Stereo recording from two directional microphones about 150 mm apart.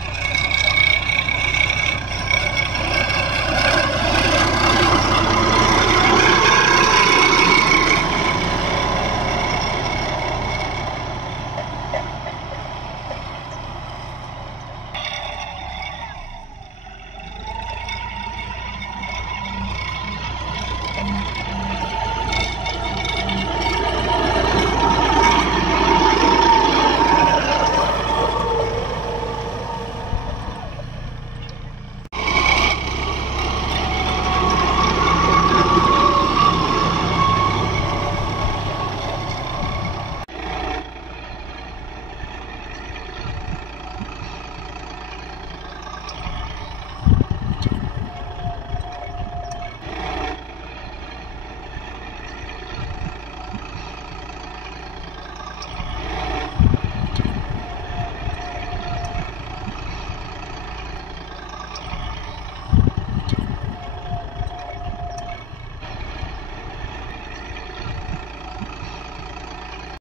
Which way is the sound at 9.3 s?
50° left (ahead or behind).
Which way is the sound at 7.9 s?
10° left (ahead or behind).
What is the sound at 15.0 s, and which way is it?
Vehicle, 50° left (ahead or behind).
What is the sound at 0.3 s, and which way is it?
Vehicle, 25° left (ahead or behind).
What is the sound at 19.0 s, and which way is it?
Vehicle, 45° left (ahead or behind).